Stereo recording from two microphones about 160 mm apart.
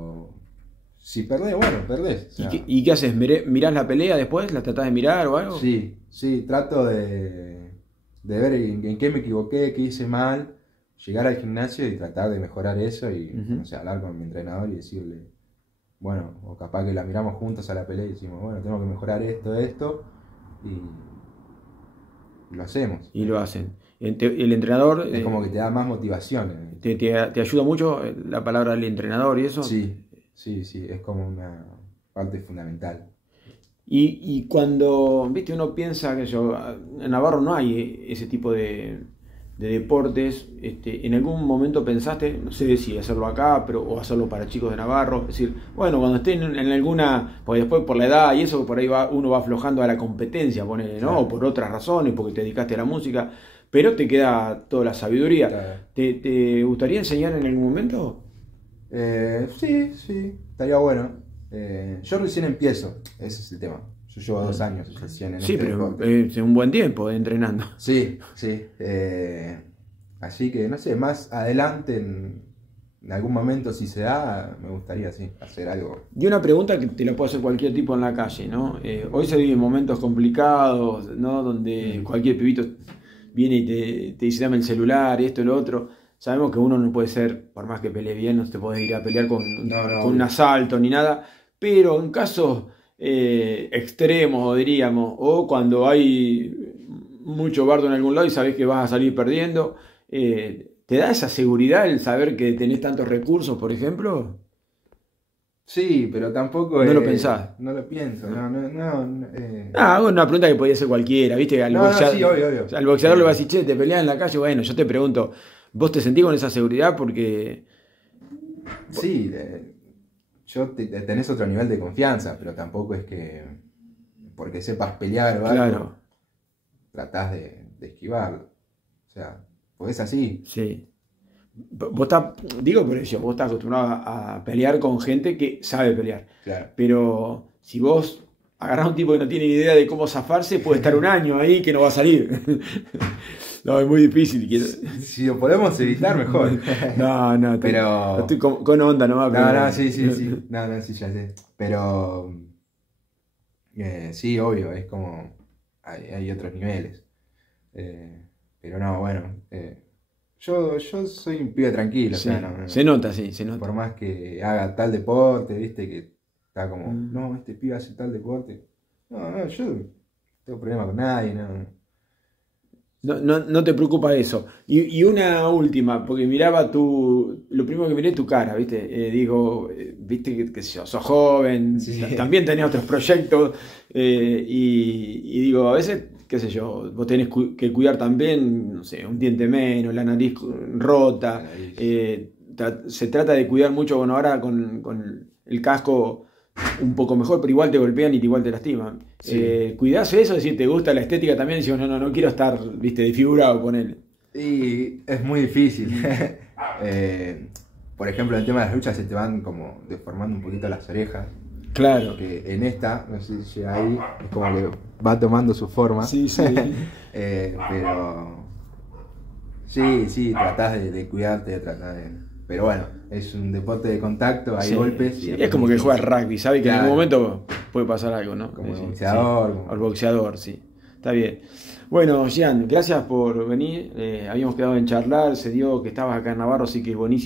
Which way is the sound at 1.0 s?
20° left (ahead or behind).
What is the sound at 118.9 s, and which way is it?
Speech, 15° left (ahead or behind).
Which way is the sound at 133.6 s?
5° left (ahead or behind).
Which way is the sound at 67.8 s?
20° left (ahead or behind).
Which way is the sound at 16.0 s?
25° left (ahead or behind).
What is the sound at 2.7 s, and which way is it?
Speech, 5° right (ahead or behind).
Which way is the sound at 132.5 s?
90° right.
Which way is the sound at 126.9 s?
20° left (ahead or behind).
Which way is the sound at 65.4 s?
10° right (ahead or behind).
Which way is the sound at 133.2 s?
5° right (ahead or behind).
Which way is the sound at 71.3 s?
20° left (ahead or behind).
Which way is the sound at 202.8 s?
90° right.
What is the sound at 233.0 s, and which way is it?
Speech, 5° right (ahead or behind).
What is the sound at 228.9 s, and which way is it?
Speech, 15° left (ahead or behind).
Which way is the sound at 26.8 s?
10° right (ahead or behind).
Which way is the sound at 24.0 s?
10° right (ahead or behind).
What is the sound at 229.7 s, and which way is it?
Speech, 5° right (ahead or behind).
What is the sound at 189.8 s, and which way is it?
Speech, centre (ahead or behind).